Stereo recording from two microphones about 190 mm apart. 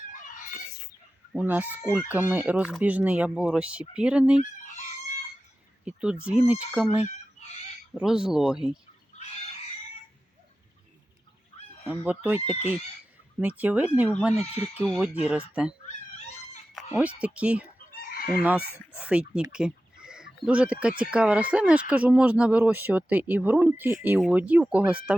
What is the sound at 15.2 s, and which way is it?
Speech, 5° right (ahead or behind).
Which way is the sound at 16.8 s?
5° right (ahead or behind).